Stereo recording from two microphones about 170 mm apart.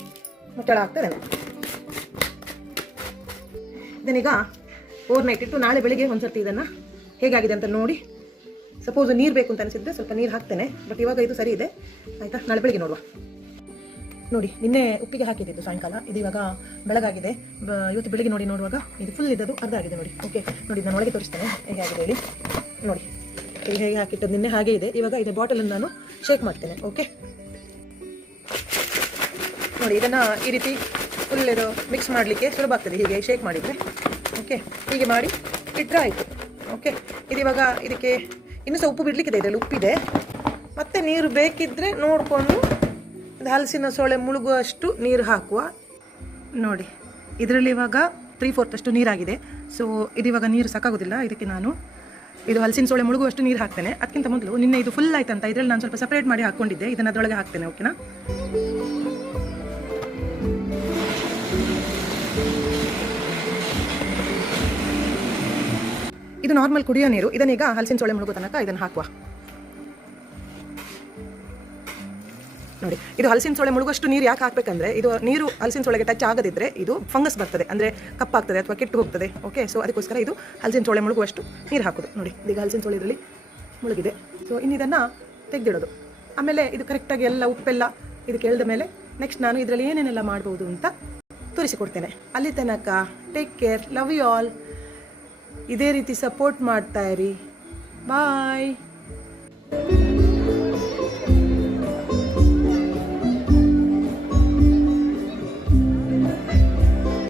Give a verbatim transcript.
ಮುಚ್ಚಳ ಆಗ್ತದೆ. ಇದನ್ನೀಗ over night ಇಟ್ಟು ನಾಳೆ ಬೆಳಿಗ್ಗೆ ಒಂದ್ಸರ್ತಿ ಇದನ್ನು ಹೇಗಾಗಿದೆ ಅಂತ ನೋಡಿ, ಸಪೋಸ್ ನೀರು ಬೇಕು ಅಂತ ಅನಿಸಿದ್ರೆ ಸ್ವಲ್ಪ ನೀರು ಹಾಕ್ತೇನೆ, ಬಟ್ ಇವಾಗ ಇದು ಸರಿ ಇದೆ ಆಯಿತಾ. ನಾಳೆ ಬೆಳಿಗ್ಗೆ ನೋಡುವ. ನೋಡಿ ನಿನ್ನೆ ಉಪ್ಪಿಗೆ ಹಾಕಿದ್ದು ಸಾಯಂಕಾಲ, ಇದು ಇವಾಗ ಬೆಳಗಾಗಿದೆ. ಇವತ್ತು ಬೆಳಿಗ್ಗೆ ನೋಡಿ ನೋಡುವಾಗ ಇದು ಫುಲ್ ಇದ್ದದ್ದು ಅರ್ಧ ಆಗಿದೆ ನೋಡಿ. ಓಕೆ ನೋಡಿ ನಾನು ಒಳಗೆ ತೋರಿಸ್ತೇನೆ ಹೇಗೆ ಆಗಿದೆ ಹೇಳಿ. ನೋಡಿ ಇದು ಹೇಗೆ ಹಾಕಿಟ್ಟದ್ದು ನಿನ್ನೆ ಹಾಗೆ ಇದೆ. ಇವಾಗ ಇದು ಬಾಟಲನ್ನು ನಾನು ಶೇಕ್ ಮಾಡ್ತೇನೆ. ಓಕೆ ನೋಡಿ ಇದನ್ನು ಈ ರೀತಿ ಫುಲ್ ಇದು ಮಿಕ್ಸ್ ಮಾಡಲಿಕ್ಕೆ ಸುಲಭ ಆಗ್ತದೆ ಹೀಗೆ ಶೇಕ್ ಮಾಡಿದರೆ. ಓಕೆ ಹೀಗೆ ಮಾಡಿ ಇಟ್ಟರೆ ಆಯಿತು. ಓಕೆ ಇದು ಇವಾಗ ಇದಕ್ಕೆ ಇನ್ನೂ ಸಹ ಉಪ್ಪು ಬಿಡಲಿಕ್ಕಿದೆ, ಇದರಲ್ಲಿ ಉಪ್ಪಿದೆ. ಮತ್ತು ನೀರು ಬೇಕಿದ್ದರೆ ನೋಡಿಕೊಂಡು ಇದು ಹಲಸಿನ ಸೊಳೆ ಮುಳುಗುವಷ್ಟು ನೀರು ಹಾಕುವ. ನೋಡಿ ಇದರಲ್ಲಿ ಇವಾಗ ತ್ರೀ ಫೋರ್ತ್ ಅಷ್ಟು ನೀರಾಗಿದೆ. ಸೊ ಇದು ಇವಾಗ ನೀರು ಸಾಕಾಗೋದಿಲ್ಲ, ಇದಕ್ಕೆ ನಾನು ಇದು ಹಲಸಿನ ಸೊಳೆ ಮುಳುಗುವಷ್ಟು ನೀರು ಹಾಕ್ತೇನೆ. ಅದಕ್ಕಿಂತ ಮೊದಲು ನಿನ್ನೆ ಇದು ಫುಲ್ ಆಯ್ತಂತ ಇದರಲ್ಲಿ ನಾನು ಸ್ವಲ್ಪ ಸಪ್ರೇಟ್ ಮಾಡಿ ಹಾಕ್ಕೊಂಡಿದ್ದೆ, ಇದನ್ನು ಅದರೊಳಗೆ ಹಾಕ್ತೇನೆ. ಓಕೆನಾ ಇದು ನಾರ್ಮಲ್ ಕುಡಿಯೋ ನೀರು. ಇದನ್ನೀಗ ಹಲಸಿನ ಸೊಳೆ ಮುಳುಗೋ ತನಕ ಇದನ್ನು ಹಾಕುವ. ನೋಡಿ ಇದು ಹಲಸಿನ ಸೊಳೆ ಮುಳುಗಷ್ಟು ನೀರು ಯಾಕೆ ಹಾಕಬೇಕಂದ್ರೆ ಇದು ನೀರು ಹಲಸಿನ ಸೊಳೆಗೆ ಟಚ್ ಆಗದಿದ್ದರೆ ಇದು ಫಂಗಸ್ ಬರ್ತದೆ, ಅಂದರೆ ಕಪ್ಪಾಗ್ತದೆ ಅಥವಾ ಕೆಟ್ಟು ಹೋಗ್ತದೆ. ಓಕೆ ಸೊ ಅದಕ್ಕೋಸ್ಕರ ಇದು ಹಲಸಿನ ಸೊಳೆ ಮುಳುಗುವಷ್ಟು ನೀರು ಹಾಕೋದು. ನೋಡಿ ಈಗ ಹಲಸಿನ ಸೊಳೆ ಇದರಲ್ಲಿ ಮುಳುಗಿದೆ. ಸೊ ಇನ್ನು ಇದನ್ನು ತೆಗೆದಿಡೋದು. ಆಮೇಲೆ ಇದು ಕರೆಕ್ಟಾಗಿ ಎಲ್ಲ ಉಪ್ಪೆಲ್ಲ ಇದಕ್ಕೆ ಎಳೆದ ಮೇಲೆ ನೆಕ್ಸ್ಟ್ ನಾನು ಇದರಲ್ಲಿ ಏನೇನೆಲ್ಲ ಮಾಡ್ಬೋದು ಅಂತ ತೋರಿಸಿಕೊಡ್ತೇನೆ. ಅಲ್ಲಿ ತನಕ take care, love you all. ಇದೇ ರೀತಿ ಸಪೋರ್ಟ್ ಮಾಡ್ತಾ ಇರಿ. ಬಾಯ್.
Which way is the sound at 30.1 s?
Centre (ahead or behind).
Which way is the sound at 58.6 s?
Centre (ahead or behind).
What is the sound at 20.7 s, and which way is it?
Speech, 25° left (ahead or behind).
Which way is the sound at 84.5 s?
10° right (ahead or behind).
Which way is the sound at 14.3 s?
30° left (ahead or behind).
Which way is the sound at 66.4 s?
5° left (ahead or behind).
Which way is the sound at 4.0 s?
10° right (ahead or behind).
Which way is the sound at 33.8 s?
25° left (ahead or behind).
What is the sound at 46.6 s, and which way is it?
Speech, 5° left (ahead or behind).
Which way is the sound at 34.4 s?
10° left (ahead or behind).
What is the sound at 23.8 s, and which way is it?
Speech, 40° left (ahead or behind).